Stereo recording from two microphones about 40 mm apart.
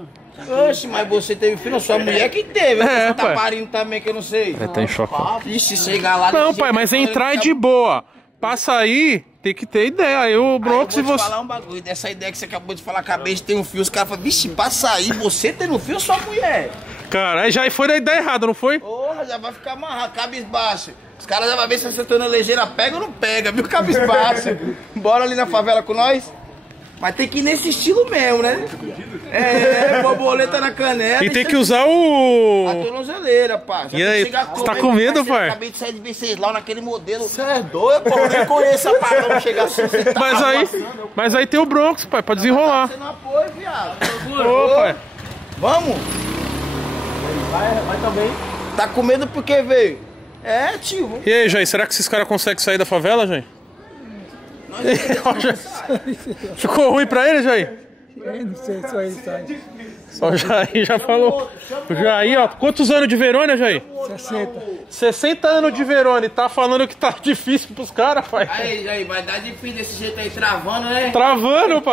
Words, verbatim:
Oxe, mas você teve filho, sua mulher que teve. É, você tá pai. parindo também, que eu não sei. É, tá em choque. Ixi, chegar lá... Não, pai, mas entrar é de boa. Passa aí, tem que ter ideia. Aí o Bronx e você... Eu vou te falar um bagulho. Dessa ideia que você acabou de falar, acabei de ter um fio. Os caras falam, vixe, passa aí, você tem no fio, sua mulher. Cara, aí já foi da ideia errada, não foi? Porra, já vai ficar amarrado, cabisbaixo. Os caras já vão ver se você tá na legeira, pega ou não pega, viu, cabisbaixo. Bora ali na favela com nós? Mas tem que ir nesse estilo mesmo, né? É, borboleta na canela. E tem que usar o... A tornozeleira, pá. Já e aí, você tá com medo, pai? Acabei de sair de Venceslau naquele modelo. Você é doido, pô. Eu nem conheço a parada, chegar assim, você tá mas aí, mas aí tem o Bronx, pai, pode desenrolar. Você não apoia, viado. Ô, pai. Vamos? Vai, vai também. Tá com medo porque veio? É, tio. E aí, Jair, será que esses caras conseguem sair da favela, Jair? Ficou ruim pra ele, Jair? Eu não sei, só aí sai. Só o Jair já falou. O Jair, ó, quantos anos de Verônia, Jair? sessenta. sessenta anos de Verônia, tá falando que tá difícil pros caras, pai. Aí, Jair, vai dar difícil desse jeito aí, travando, né? Travando, pai.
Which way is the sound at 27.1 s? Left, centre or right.
Right.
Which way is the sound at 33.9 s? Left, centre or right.
Centre.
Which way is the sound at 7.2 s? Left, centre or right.
Right.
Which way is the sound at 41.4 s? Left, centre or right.
Right.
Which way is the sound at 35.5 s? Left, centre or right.
Right.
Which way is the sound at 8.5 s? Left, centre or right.
Right.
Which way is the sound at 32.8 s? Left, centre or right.
Right.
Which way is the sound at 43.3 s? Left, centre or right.
Centre.